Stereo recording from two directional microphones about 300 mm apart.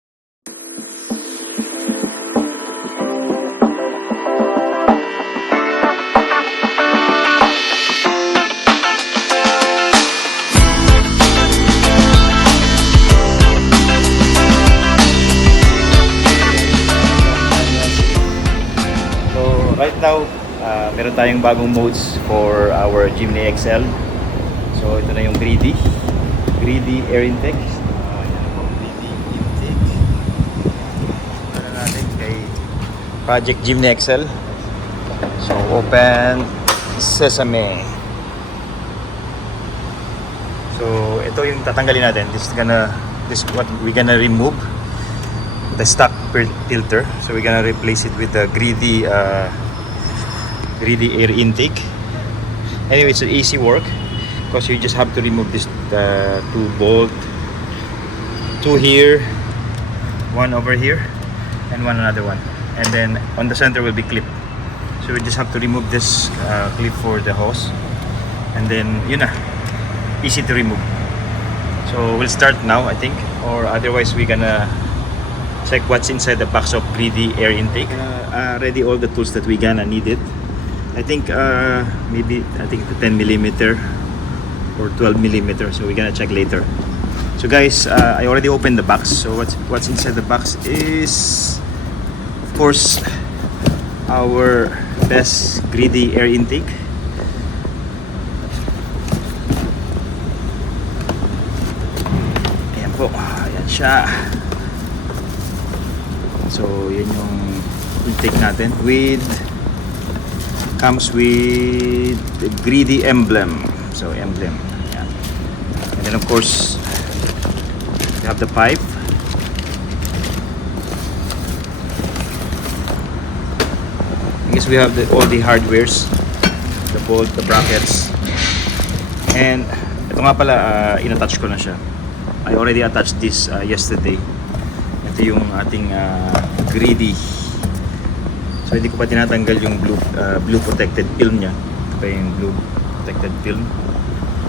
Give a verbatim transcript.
Right now, uh, meron tayong bagong modes for our Jimny X L. So ito na yung greedy, greedy air intake. Uh, yan po, greedy intake. Ano natin kay Project Jimny X L. So open sesame. So ito yung tatanggalin natin. This is gonna, this is what we're gonna remove. The stock filter. So we're gonna replace it with the greedy. Uh, Greedy air intake. Anyway, it's an easy work because you just have to remove this uh, two bolt, two here, one over here, and one another one, and then on the center will be clip. So we just have to remove this uh, clip for the hose, and then yun na, easy to remove. So we'll start now, I think, or otherwise we're gonna check what's inside the box of greedy air intake. Uh, uh, ready all the tools that we gonna need it. I think uh, maybe I think the ten millimeter or twelve millimeter, so we're gonna check later. So guys, uh, I already opened the box. So what's what's inside the box is, of course, our best greedy air intake. Ayan po, ayan siya. So yun yung intake natin with. Comes with the greedy emblem. So emblem. Yeah. And then of course we have the pipe. I guess we have the, all the hardwares, the bolt, the brackets. And ito nga pala, uh, in-attach ko na siya. I already attached this uh, yesterday. Ito yung ating uh, greedy. So hindi ko pa tinatanggal yung blue, uh, blue protected film niya. Ito pa yung blue protected film.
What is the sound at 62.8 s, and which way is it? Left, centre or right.
Speech, centre.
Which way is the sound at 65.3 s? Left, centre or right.
Centre.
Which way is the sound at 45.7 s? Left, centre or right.
Centre.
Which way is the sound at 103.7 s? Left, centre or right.
Centre.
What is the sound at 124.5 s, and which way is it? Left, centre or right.
Speech, centre.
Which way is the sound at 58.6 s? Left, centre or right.
Centre.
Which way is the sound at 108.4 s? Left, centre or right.
Centre.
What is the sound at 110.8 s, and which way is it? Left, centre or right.
Speech, centre.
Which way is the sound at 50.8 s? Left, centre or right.
Centre.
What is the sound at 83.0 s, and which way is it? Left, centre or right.
Speech, centre.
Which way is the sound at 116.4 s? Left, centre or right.
Centre.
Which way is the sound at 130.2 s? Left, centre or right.
Centre.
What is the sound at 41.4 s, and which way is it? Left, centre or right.
Speech, centre.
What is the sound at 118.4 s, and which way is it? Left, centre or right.
Speech, centre.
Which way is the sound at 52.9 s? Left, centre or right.
Centre.